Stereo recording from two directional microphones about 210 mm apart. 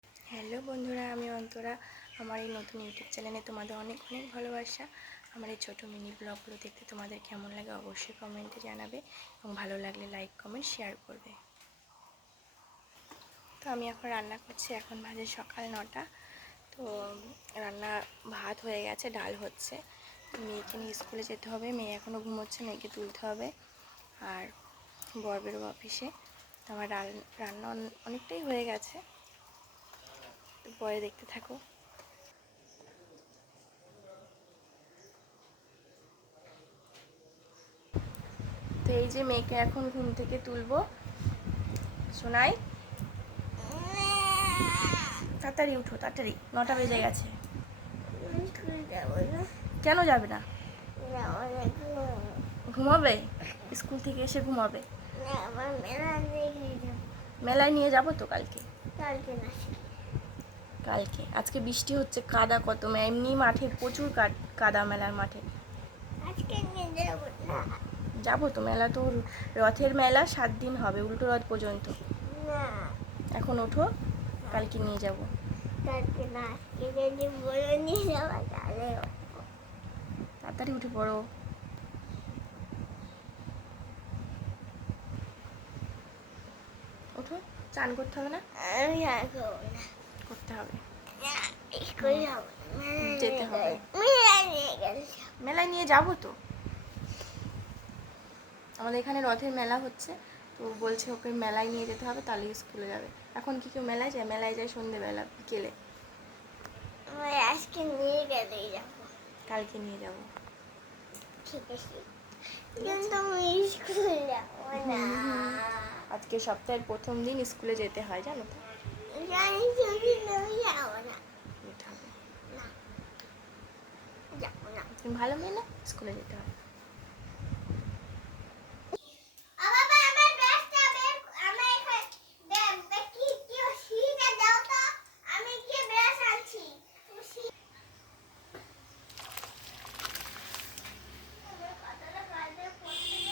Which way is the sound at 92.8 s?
15° right (ahead or behind).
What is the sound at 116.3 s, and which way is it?
A woman's voice, 15° right (ahead or behind).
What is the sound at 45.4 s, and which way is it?
Speech, 10° right (ahead or behind).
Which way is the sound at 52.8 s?
10° right (ahead or behind).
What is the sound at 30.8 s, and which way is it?
Speech, 10° right (ahead or behind).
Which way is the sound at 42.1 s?
15° right (ahead or behind).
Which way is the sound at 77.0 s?
Centre (ahead or behind).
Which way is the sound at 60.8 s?
20° right (ahead or behind).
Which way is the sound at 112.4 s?
15° right (ahead or behind).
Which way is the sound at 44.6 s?
10° left (ahead or behind).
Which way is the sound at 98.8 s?
15° right (ahead or behind).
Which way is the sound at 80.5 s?
15° right (ahead or behind).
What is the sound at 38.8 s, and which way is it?
Speech, 15° right (ahead or behind).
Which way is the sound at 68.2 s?
20° right (ahead or behind).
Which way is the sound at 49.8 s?
15° right (ahead or behind).